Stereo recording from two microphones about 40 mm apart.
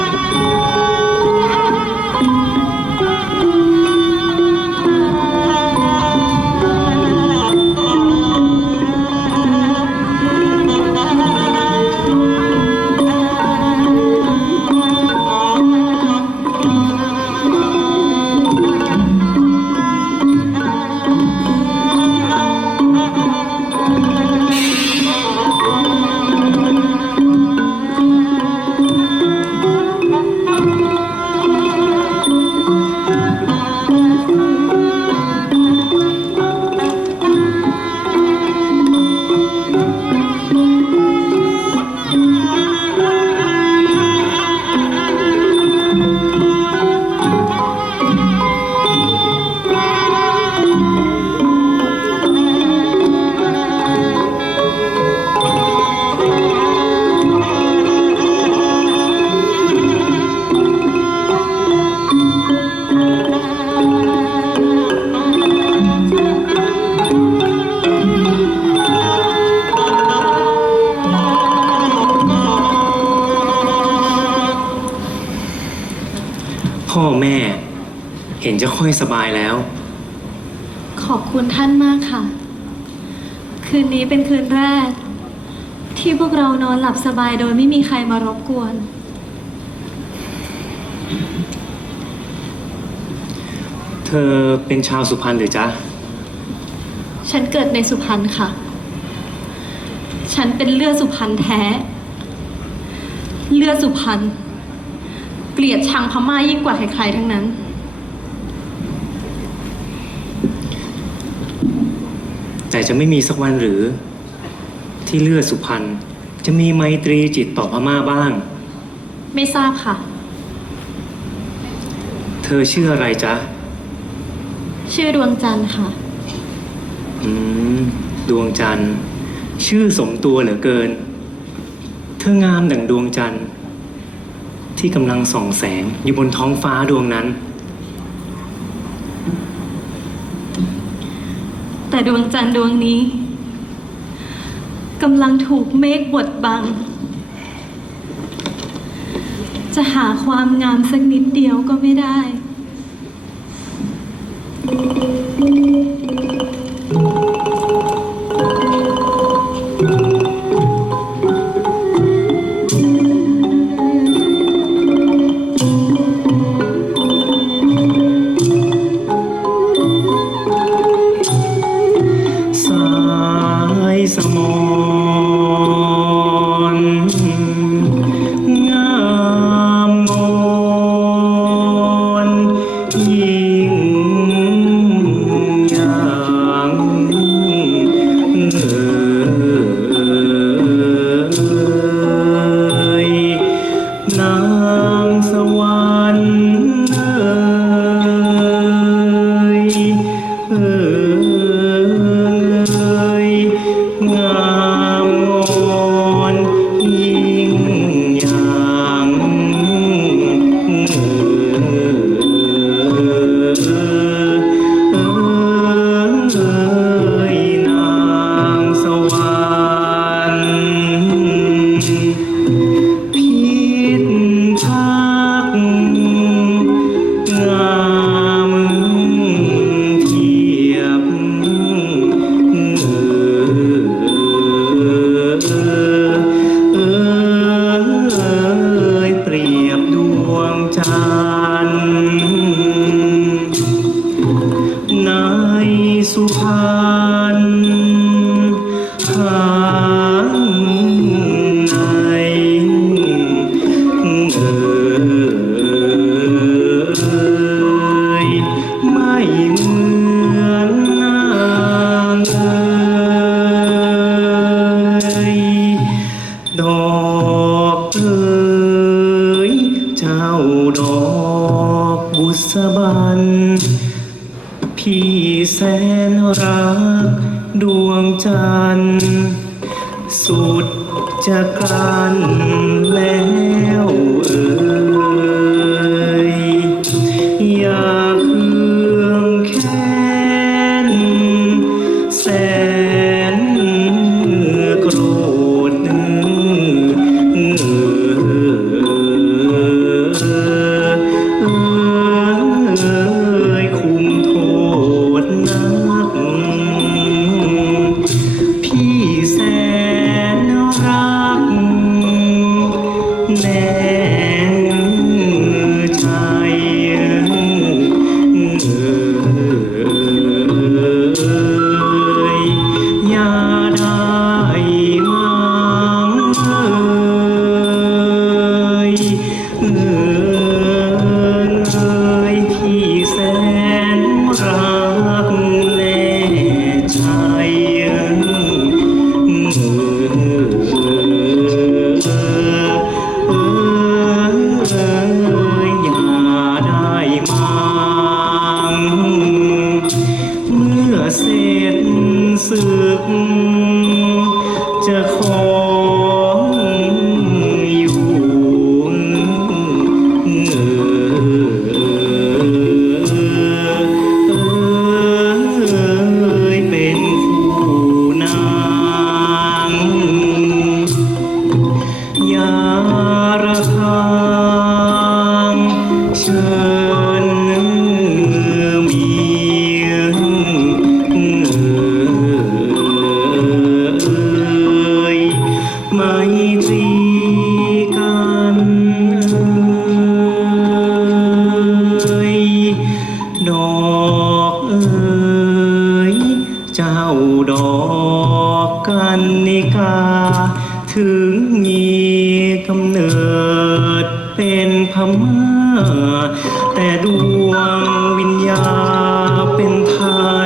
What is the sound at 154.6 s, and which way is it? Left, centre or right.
Music, right.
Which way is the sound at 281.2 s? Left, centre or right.
Right.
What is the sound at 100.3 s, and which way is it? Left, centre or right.
Speech, right.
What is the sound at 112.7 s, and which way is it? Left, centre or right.
A woman's voice, right.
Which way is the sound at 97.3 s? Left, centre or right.
Right.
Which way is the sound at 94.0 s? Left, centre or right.
Right.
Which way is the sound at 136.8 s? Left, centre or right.
Right.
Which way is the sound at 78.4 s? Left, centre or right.
Right.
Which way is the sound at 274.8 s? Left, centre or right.
Right.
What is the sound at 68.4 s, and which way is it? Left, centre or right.
Music, right.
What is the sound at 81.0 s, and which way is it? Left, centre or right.
A woman's voice, right.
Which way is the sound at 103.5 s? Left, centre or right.
Right.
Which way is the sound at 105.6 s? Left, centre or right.
Right.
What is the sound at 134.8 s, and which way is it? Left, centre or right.
Speech, right.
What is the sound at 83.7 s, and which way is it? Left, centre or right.
A woman's voice, right.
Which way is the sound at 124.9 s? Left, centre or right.
Right.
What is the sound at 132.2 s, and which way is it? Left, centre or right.
Speech, right.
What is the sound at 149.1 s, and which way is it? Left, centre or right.
A woman's voice, right.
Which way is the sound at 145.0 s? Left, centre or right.
Right.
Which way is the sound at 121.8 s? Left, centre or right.
Right.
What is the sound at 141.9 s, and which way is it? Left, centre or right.
A woman's voice, right.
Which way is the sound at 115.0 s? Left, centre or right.
Right.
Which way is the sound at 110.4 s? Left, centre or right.
Right.